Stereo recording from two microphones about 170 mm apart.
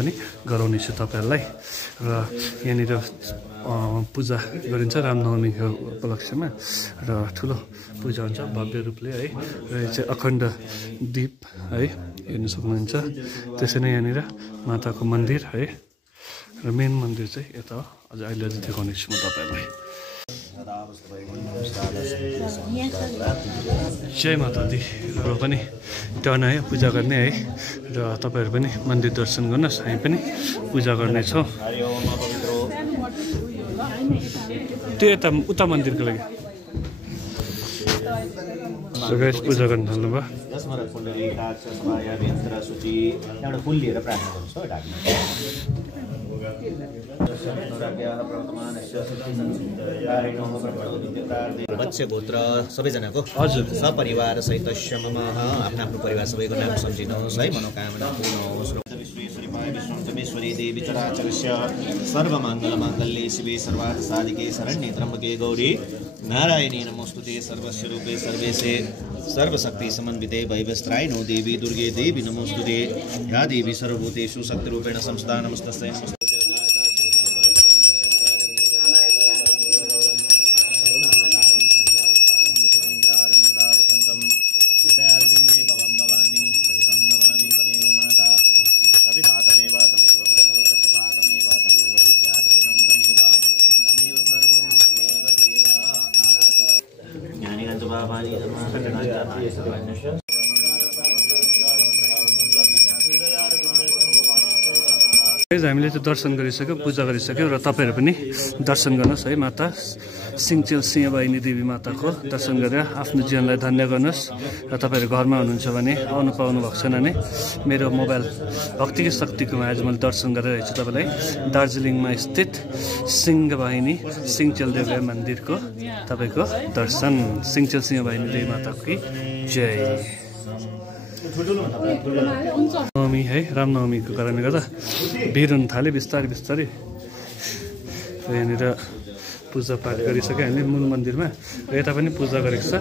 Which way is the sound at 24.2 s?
5° right (ahead or behind).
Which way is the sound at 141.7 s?
5° right (ahead or behind).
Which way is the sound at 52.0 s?
75° left (ahead or behind).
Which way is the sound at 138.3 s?
10° right (ahead or behind).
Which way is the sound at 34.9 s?
30° right (ahead or behind).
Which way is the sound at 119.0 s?
25° right (ahead or behind).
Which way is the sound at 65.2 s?
30° left (ahead or behind).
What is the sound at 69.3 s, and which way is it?
Speech, 50° left (ahead or behind).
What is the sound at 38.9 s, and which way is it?
A man's voice, 5° right (ahead or behind).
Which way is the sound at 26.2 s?
10° right (ahead or behind).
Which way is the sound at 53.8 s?
75° left (ahead or behind).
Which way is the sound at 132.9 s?
10° right (ahead or behind).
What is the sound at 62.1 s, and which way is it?
Speech, 30° left (ahead or behind).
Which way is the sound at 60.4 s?
45° left (ahead or behind).